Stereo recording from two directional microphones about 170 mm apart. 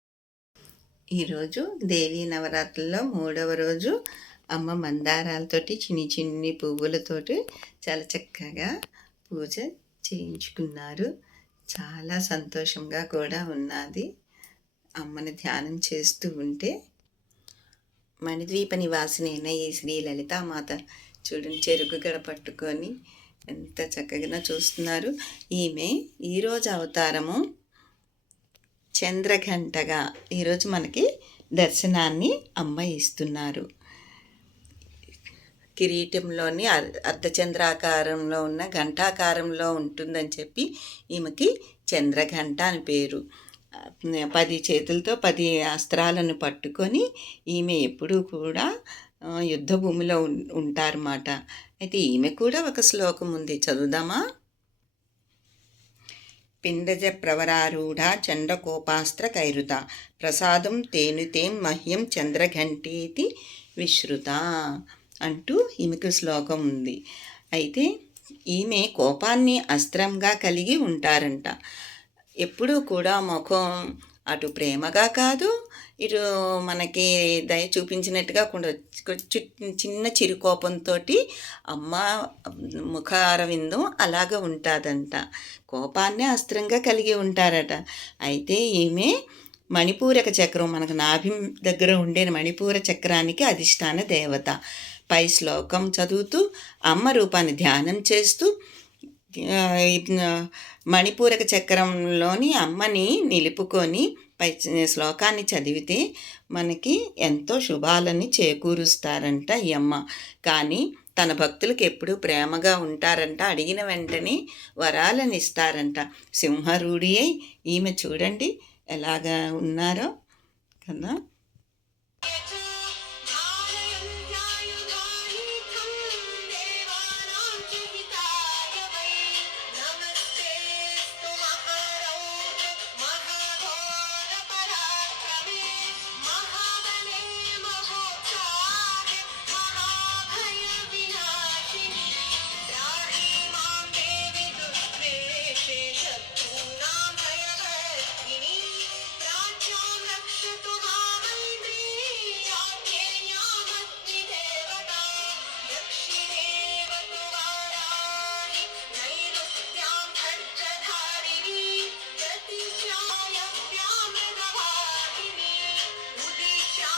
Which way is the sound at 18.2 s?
10° right (ahead or behind).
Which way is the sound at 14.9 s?
10° right (ahead or behind).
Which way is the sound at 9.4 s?
15° right (ahead or behind).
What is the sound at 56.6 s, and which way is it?
A woman's voice, 10° left (ahead or behind).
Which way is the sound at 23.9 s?
10° right (ahead or behind).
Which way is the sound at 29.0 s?
10° right (ahead or behind).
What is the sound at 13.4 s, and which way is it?
Speech, centre (ahead or behind).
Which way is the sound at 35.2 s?
15° right (ahead or behind).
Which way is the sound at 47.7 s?
Centre (ahead or behind).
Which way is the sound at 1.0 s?
10° right (ahead or behind).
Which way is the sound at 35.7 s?
10° right (ahead or behind).